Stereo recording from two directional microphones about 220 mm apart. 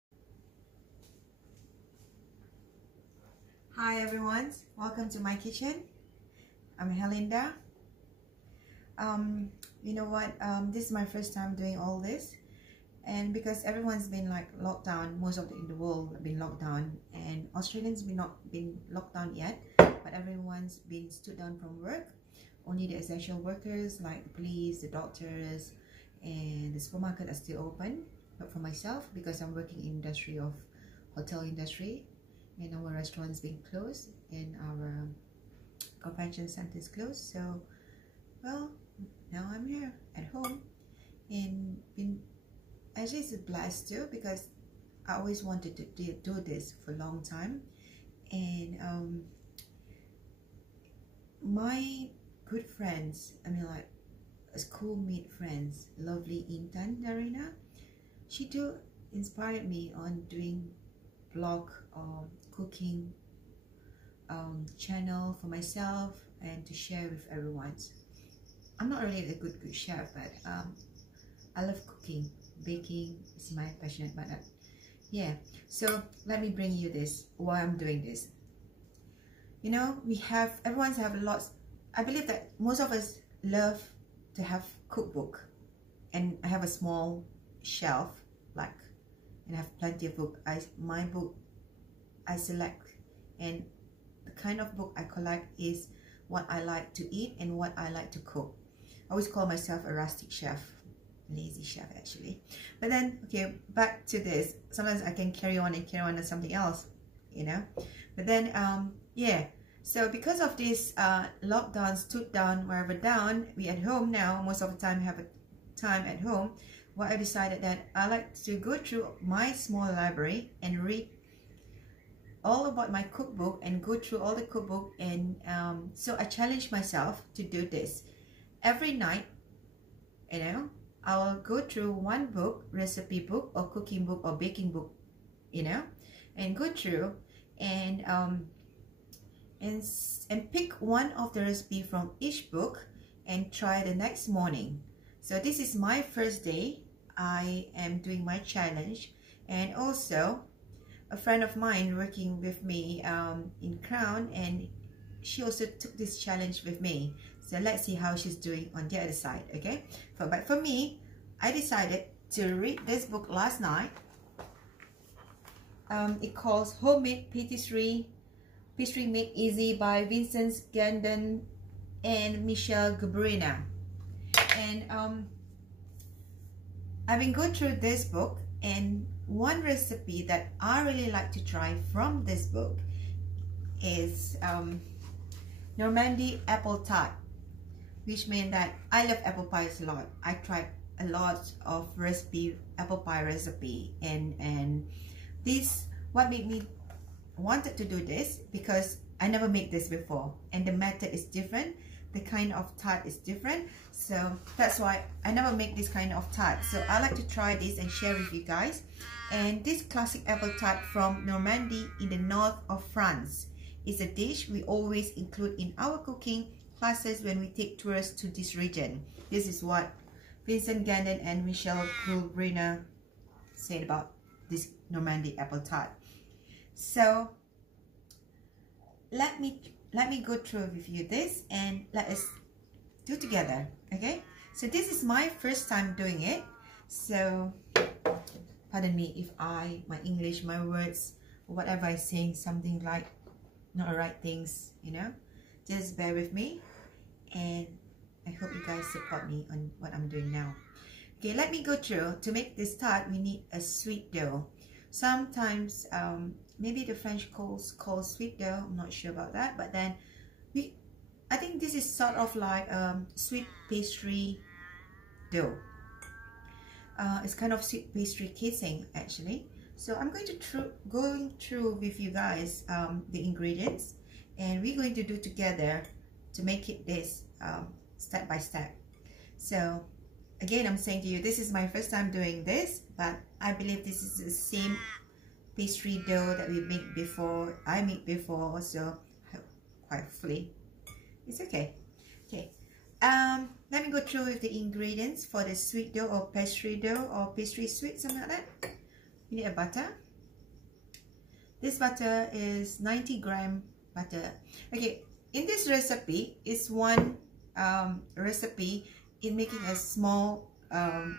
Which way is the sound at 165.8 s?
15° right (ahead or behind).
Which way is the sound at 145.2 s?
20° right (ahead or behind).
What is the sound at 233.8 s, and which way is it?
A woman's voice, 20° right (ahead or behind).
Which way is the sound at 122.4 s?
20° right (ahead or behind).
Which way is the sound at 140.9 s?
20° right (ahead or behind).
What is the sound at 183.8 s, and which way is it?
Speech, 20° right (ahead or behind).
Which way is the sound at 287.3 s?
15° right (ahead or behind).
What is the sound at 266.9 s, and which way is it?
A woman's voice, 20° right (ahead or behind).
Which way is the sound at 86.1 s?
20° right (ahead or behind).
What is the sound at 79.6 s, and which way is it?
A woman's voice, 15° right (ahead or behind).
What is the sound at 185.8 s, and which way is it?
Speech, 20° right (ahead or behind).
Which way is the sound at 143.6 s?
20° right (ahead or behind).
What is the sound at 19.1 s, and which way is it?
A woman's voice, 15° right (ahead or behind).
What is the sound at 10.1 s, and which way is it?
A woman's voice, 15° right (ahead or behind).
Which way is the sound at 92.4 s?
20° right (ahead or behind).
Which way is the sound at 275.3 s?
15° right (ahead or behind).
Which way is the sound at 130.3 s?
15° right (ahead or behind).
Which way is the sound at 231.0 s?
20° right (ahead or behind).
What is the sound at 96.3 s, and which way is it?
Speech, 20° right (ahead or behind).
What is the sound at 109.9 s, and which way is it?
Speech, 20° right (ahead or behind).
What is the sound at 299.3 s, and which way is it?
Speech, 20° right (ahead or behind).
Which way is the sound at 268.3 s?
20° right (ahead or behind).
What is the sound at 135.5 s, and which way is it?
Speech, 15° right (ahead or behind).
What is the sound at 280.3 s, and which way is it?
A woman's voice, 15° right (ahead or behind).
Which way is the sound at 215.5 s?
15° right (ahead or behind).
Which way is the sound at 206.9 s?
20° right (ahead or behind).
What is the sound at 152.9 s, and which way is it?
A woman's voice, 20° right (ahead or behind).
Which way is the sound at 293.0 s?
15° right (ahead or behind).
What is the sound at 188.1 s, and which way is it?
Speech, 20° right (ahead or behind).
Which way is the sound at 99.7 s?
15° right (ahead or behind).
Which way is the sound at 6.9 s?
15° right (ahead or behind).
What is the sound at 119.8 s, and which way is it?
Speech, 15° right (ahead or behind).